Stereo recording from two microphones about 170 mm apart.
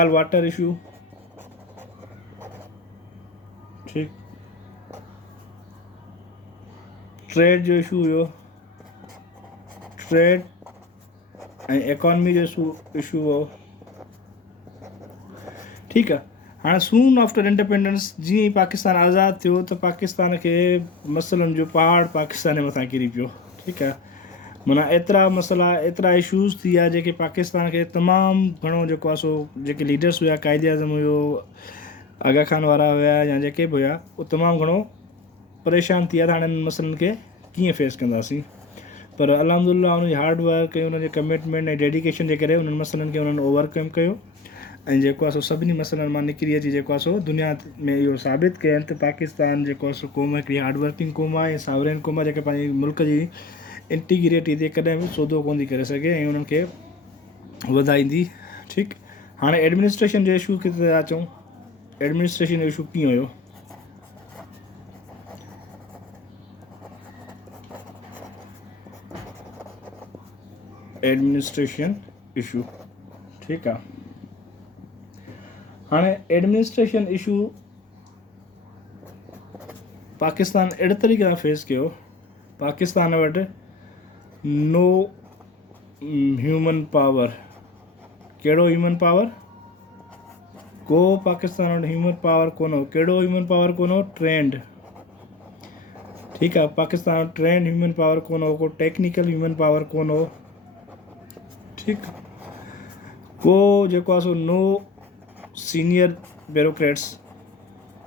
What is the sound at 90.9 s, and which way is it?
Speech, 50° left (ahead or behind).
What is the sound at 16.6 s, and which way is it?
Speech, 55° left (ahead or behind).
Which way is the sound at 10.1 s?
50° left (ahead or behind).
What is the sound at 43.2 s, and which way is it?
Speech, 50° left (ahead or behind).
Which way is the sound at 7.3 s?
50° left (ahead or behind).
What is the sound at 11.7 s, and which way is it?
Speech, 50° left (ahead or behind).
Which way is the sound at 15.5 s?
50° left (ahead or behind).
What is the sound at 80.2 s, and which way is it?
Speech, 55° left (ahead or behind).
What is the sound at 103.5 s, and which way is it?
Speech, 50° left (ahead or behind).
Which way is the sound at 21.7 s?
55° left (ahead or behind).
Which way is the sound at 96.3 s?
50° left (ahead or behind).